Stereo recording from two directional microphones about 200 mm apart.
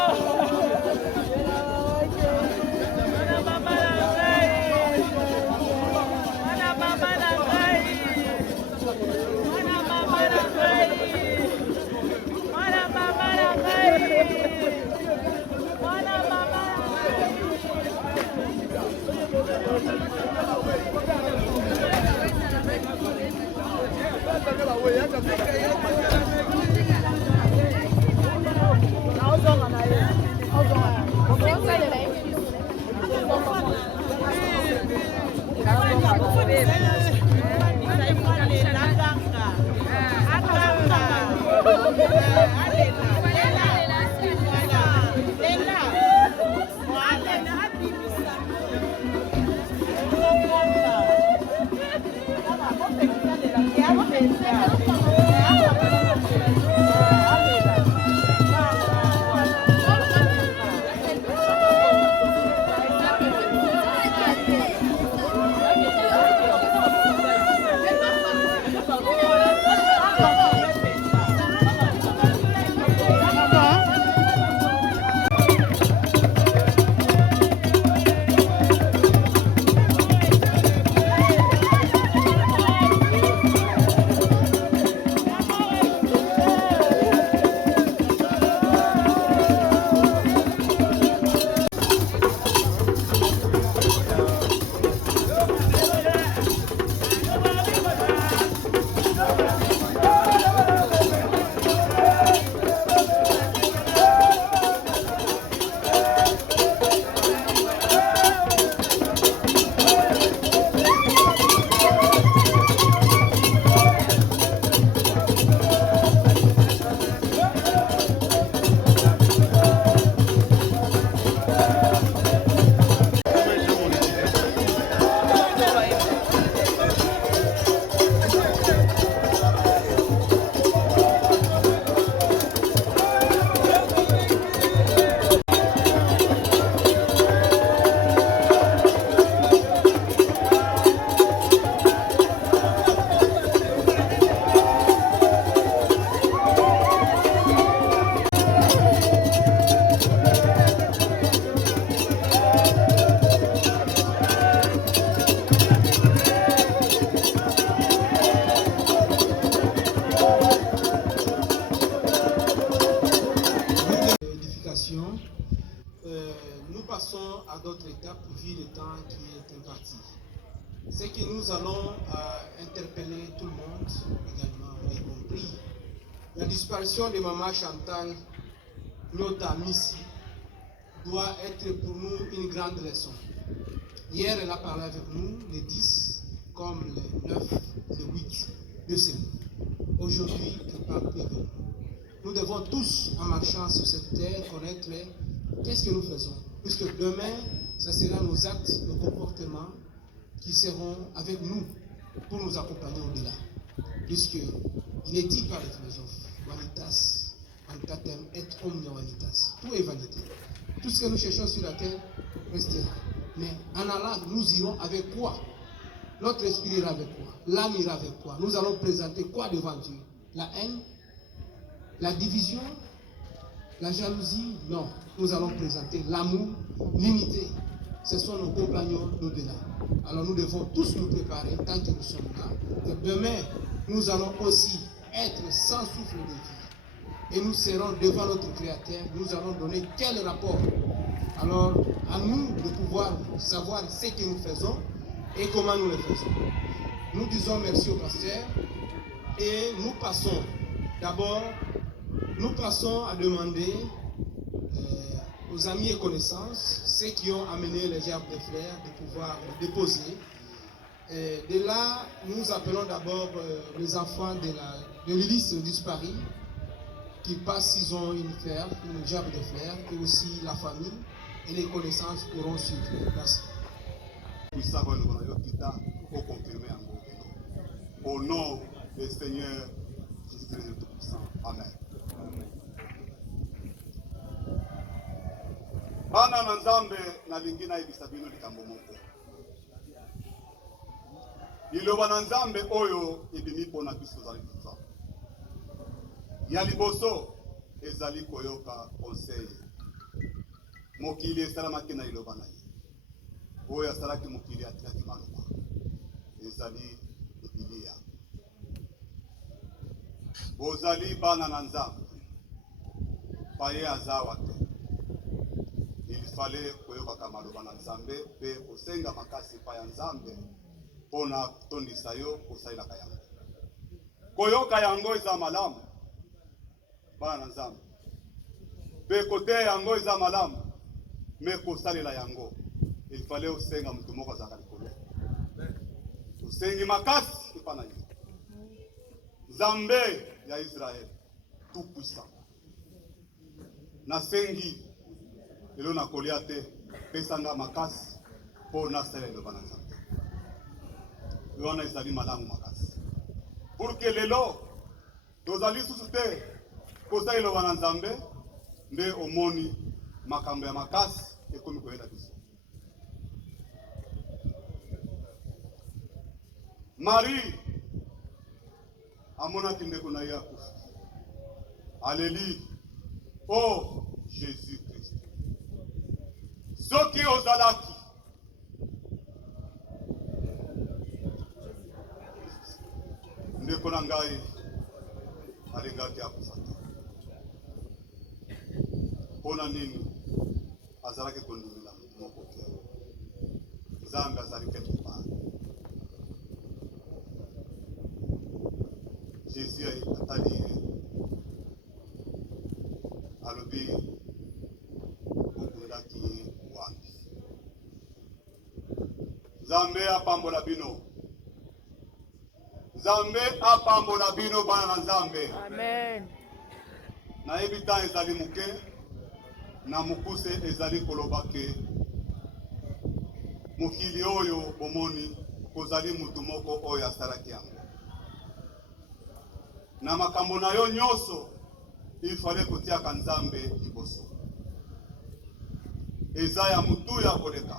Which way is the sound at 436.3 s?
15° right (ahead or behind).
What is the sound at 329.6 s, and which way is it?
A man's voice, 15° right (ahead or behind).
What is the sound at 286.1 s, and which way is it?
A man's voice, 15° right (ahead or behind).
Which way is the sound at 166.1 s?
10° right (ahead or behind).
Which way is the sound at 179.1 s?
10° right (ahead or behind).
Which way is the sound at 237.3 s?
15° right (ahead or behind).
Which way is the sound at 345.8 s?
15° right (ahead or behind).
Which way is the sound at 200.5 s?
15° right (ahead or behind).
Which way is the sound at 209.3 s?
20° right (ahead or behind).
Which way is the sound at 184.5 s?
10° right (ahead or behind).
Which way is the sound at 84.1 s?
30° left (ahead or behind).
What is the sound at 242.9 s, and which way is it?
A man's voice, 20° right (ahead or behind).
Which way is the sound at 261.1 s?
15° right (ahead or behind).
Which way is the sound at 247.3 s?
20° right (ahead or behind).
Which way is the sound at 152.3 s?
45° left (ahead or behind).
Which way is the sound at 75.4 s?
50° left (ahead or behind).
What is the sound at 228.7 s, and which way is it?
A man's voice, 20° right (ahead or behind).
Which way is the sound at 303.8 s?
15° right (ahead or behind).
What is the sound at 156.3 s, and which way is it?
Cowbell, 50° left (ahead or behind).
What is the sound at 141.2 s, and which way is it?
Music, 10° right (ahead or behind).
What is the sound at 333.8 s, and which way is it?
A man's voice, 15° right (ahead or behind).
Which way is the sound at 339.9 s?
15° right (ahead or behind).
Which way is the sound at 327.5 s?
15° right (ahead or behind).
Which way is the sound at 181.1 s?
10° right (ahead or behind).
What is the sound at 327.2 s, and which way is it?
A man's voice, 5° left (ahead or behind).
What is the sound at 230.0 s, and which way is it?
A man's voice, 20° right (ahead or behind).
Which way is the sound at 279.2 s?
35° right (ahead or behind).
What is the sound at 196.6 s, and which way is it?
A man's voice, 15° right (ahead or behind).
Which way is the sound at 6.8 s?
10° left (ahead or behind).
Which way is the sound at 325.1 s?
15° right (ahead or behind).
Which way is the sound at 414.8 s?
15° right (ahead or behind).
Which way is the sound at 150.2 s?
45° left (ahead or behind).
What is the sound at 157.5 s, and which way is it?
Music, 40° left (ahead or behind).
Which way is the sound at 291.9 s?
15° right (ahead or behind).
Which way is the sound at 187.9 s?
15° right (ahead or behind).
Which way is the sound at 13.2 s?
5° left (ahead or behind).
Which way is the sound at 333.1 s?
5° left (ahead or behind).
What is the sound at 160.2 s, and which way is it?
Music, 15° left (ahead or behind).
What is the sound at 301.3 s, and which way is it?
A man's voice, 15° right (ahead or behind).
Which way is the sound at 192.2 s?
15° right (ahead or behind).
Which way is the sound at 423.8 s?
15° right (ahead or behind).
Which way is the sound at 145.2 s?
15° right (ahead or behind).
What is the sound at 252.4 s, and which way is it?
A man's voice, 15° right (ahead or behind).